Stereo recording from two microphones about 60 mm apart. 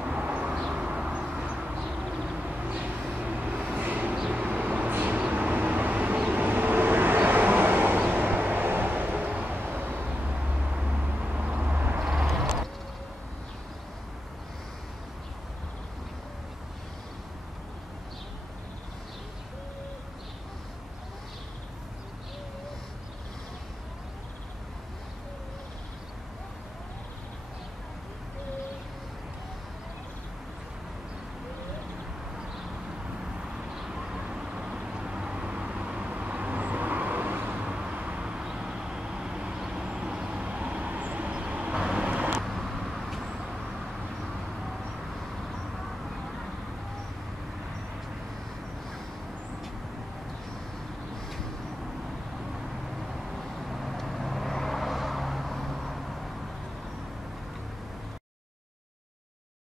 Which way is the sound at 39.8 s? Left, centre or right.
Centre.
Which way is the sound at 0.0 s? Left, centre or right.
Right.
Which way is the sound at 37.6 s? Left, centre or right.
Centre.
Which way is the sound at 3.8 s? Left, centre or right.
Right.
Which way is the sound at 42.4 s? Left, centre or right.
Centre.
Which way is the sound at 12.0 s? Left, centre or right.
Centre.